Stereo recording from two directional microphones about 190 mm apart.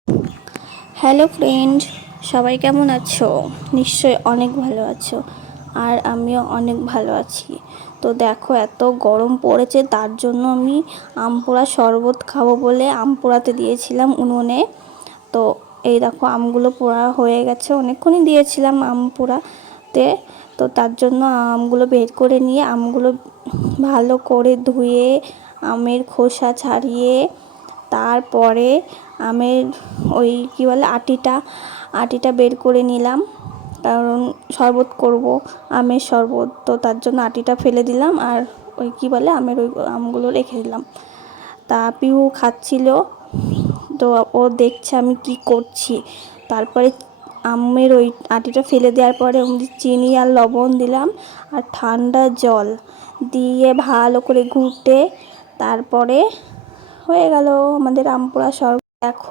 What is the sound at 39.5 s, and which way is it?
Speech, 35° right (ahead or behind).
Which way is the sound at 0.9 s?
35° right (ahead or behind).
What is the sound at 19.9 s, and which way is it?
Speech, 40° right (ahead or behind).